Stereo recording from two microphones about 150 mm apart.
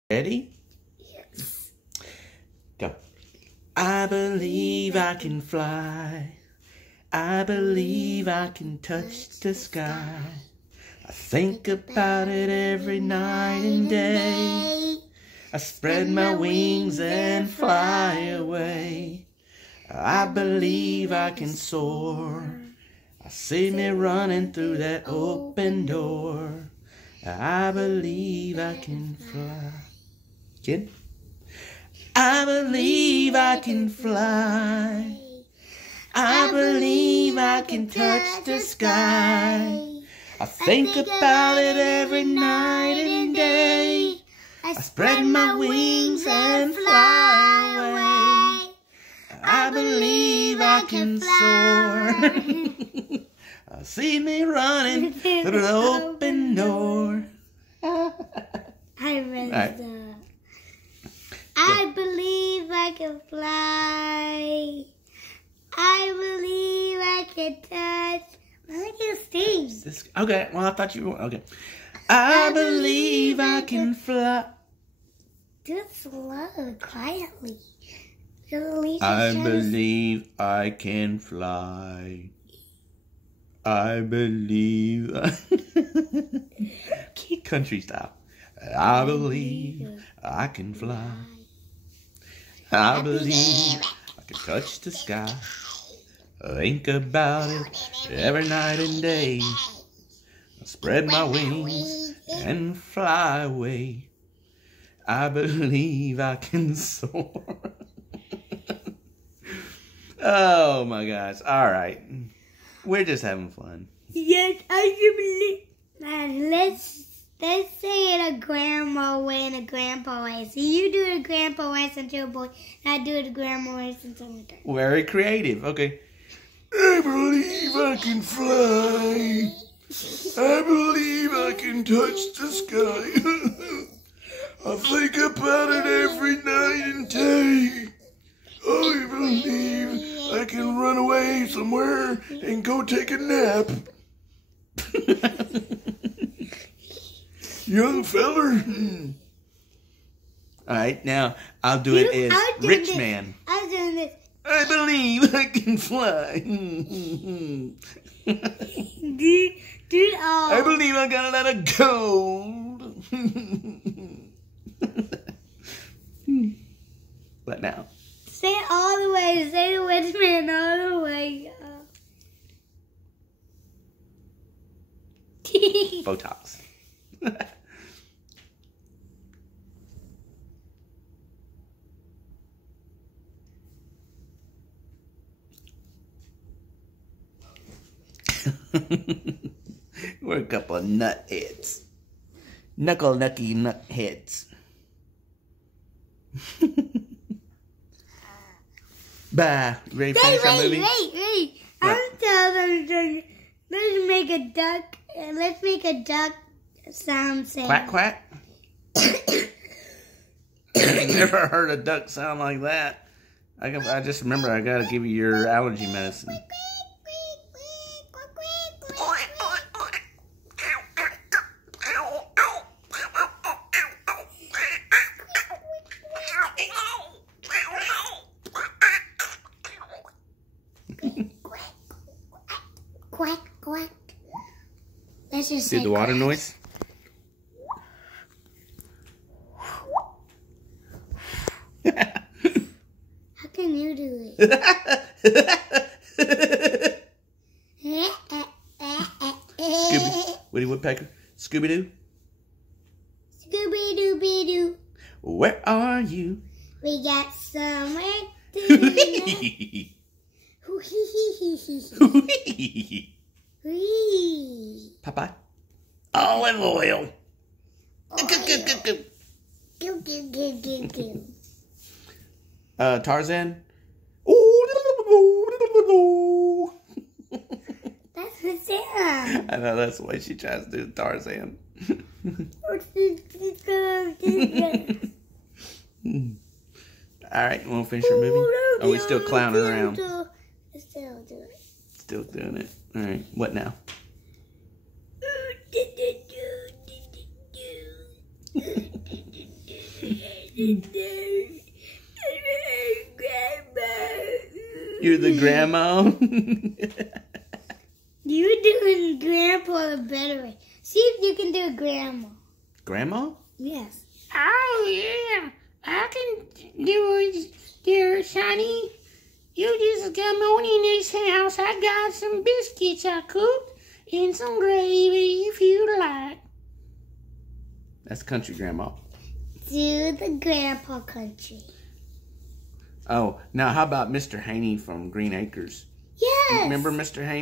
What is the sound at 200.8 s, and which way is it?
Babbling, 30° left (ahead or behind).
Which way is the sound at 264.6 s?
5° right (ahead or behind).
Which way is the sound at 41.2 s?
Centre (ahead or behind).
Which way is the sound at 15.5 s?
Centre (ahead or behind).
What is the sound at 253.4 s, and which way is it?
Child singing, 25° left (ahead or behind).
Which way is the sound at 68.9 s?
10° left (ahead or behind).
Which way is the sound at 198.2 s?
30° left (ahead or behind).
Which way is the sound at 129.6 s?
20° left (ahead or behind).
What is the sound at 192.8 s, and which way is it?
Speech, 15° right (ahead or behind).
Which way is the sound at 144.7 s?
5° right (ahead or behind).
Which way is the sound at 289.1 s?
Centre (ahead or behind).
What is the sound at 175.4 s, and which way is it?
A child's voice, 15° left (ahead or behind).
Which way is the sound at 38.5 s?
5° right (ahead or behind).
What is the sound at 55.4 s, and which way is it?
Music, centre (ahead or behind).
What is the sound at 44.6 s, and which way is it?
Speech, 25° left (ahead or behind).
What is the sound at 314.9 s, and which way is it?
A child's voice, 5° right (ahead or behind).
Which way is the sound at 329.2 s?
15° left (ahead or behind).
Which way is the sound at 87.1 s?
20° left (ahead or behind).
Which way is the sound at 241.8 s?
Centre (ahead or behind).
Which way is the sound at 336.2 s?
20° left (ahead or behind).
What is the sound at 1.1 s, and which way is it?
Sneeze, 25° left (ahead or behind).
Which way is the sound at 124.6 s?
Centre (ahead or behind).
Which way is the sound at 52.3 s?
20° left (ahead or behind).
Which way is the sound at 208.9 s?
20° left (ahead or behind).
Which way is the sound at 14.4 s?
20° left (ahead or behind).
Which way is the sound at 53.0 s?
Centre (ahead or behind).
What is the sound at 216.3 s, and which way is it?
Child singing, 25° left (ahead or behind).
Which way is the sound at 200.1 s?
25° left (ahead or behind).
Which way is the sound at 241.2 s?
25° left (ahead or behind).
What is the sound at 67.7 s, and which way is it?
Child singing, 15° left (ahead or behind).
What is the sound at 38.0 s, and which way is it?
Child singing, 20° left (ahead or behind).